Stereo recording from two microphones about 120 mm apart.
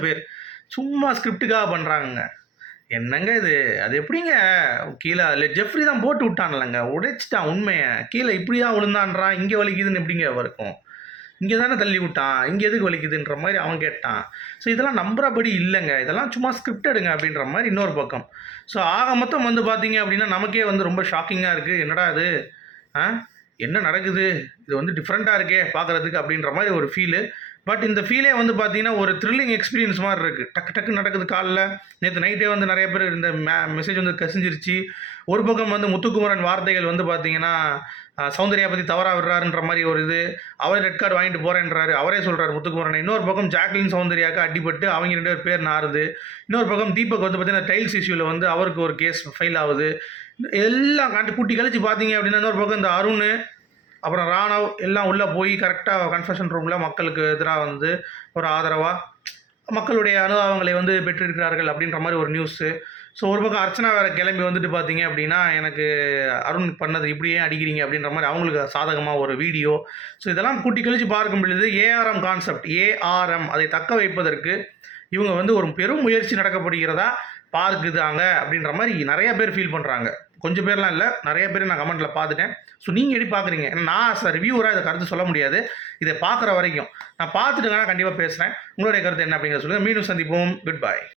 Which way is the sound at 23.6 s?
50° left (ahead or behind).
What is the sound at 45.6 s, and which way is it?
A man's voice, 55° left (ahead or behind).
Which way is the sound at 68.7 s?
50° left (ahead or behind).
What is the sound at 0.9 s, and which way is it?
Speech, 60° left (ahead or behind).